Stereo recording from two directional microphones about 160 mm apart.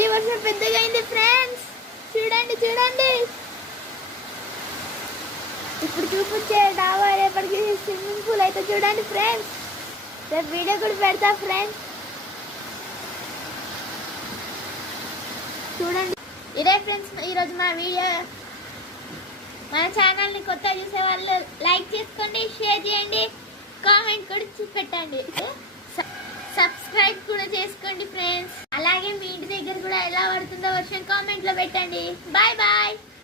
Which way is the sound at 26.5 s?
25° left (ahead or behind).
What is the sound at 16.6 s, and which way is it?
Speech, 25° left (ahead or behind).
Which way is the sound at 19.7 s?
30° left (ahead or behind).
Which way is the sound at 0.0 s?
15° right (ahead or behind).